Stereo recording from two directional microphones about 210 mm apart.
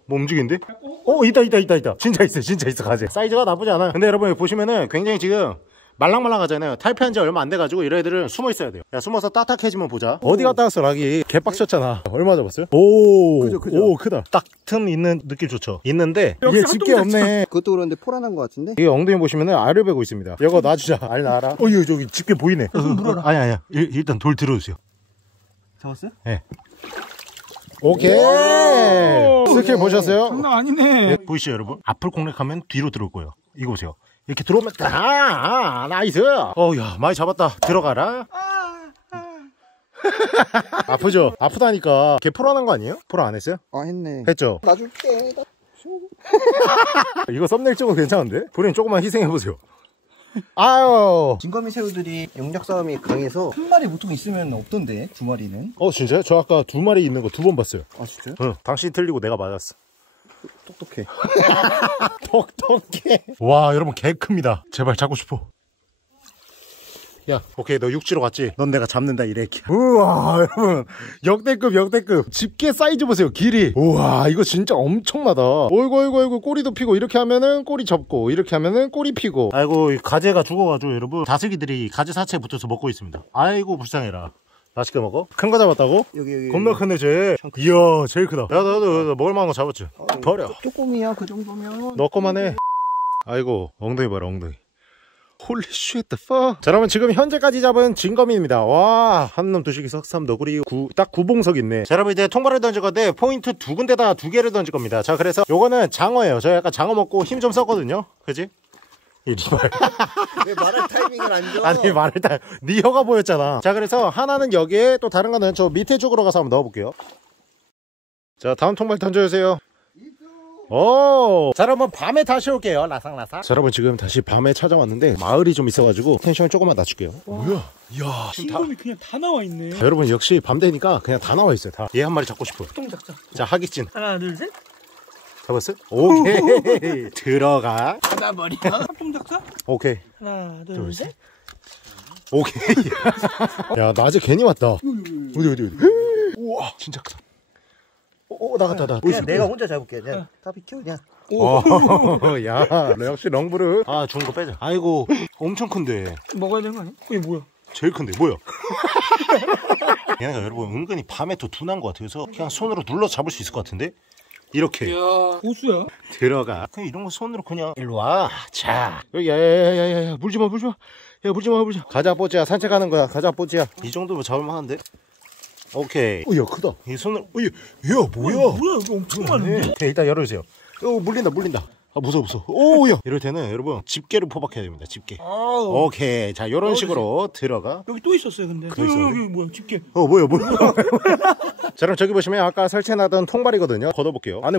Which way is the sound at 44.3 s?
15° left (ahead or behind).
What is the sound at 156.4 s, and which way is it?
Speech, 20° left (ahead or behind).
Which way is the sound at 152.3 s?
10° left (ahead or behind).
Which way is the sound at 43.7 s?
10° right (ahead or behind).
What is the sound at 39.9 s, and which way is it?
Speech, 5° left (ahead or behind).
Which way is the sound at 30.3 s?
25° right (ahead or behind).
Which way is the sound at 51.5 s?
15° right (ahead or behind).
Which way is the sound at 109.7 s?
Centre (ahead or behind).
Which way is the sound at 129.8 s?
25° left (ahead or behind).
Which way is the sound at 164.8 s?
25° right (ahead or behind).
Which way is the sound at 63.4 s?
Centre (ahead or behind).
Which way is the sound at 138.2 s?
25° left (ahead or behind).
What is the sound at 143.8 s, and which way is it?
Speech, 30° left (ahead or behind).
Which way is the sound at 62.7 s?
40° left (ahead or behind).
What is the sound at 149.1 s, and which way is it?
Speech, 10° left (ahead or behind).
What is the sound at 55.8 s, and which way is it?
Speech, 20° left (ahead or behind).